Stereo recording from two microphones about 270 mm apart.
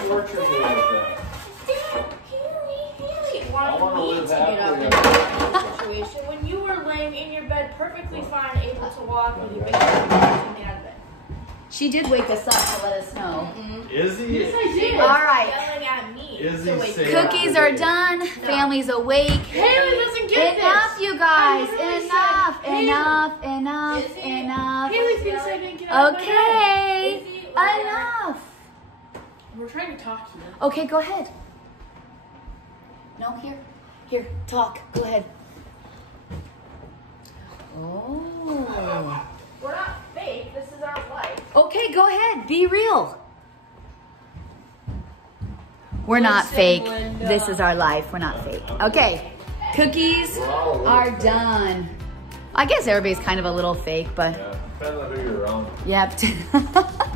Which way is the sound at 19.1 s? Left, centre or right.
Centre.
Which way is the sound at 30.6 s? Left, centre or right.
Centre.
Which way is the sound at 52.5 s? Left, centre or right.
Centre.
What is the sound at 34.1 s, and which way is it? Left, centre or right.
Speech, left.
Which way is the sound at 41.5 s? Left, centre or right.
Left.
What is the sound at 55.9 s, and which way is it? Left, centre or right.
A woman's voice, centre.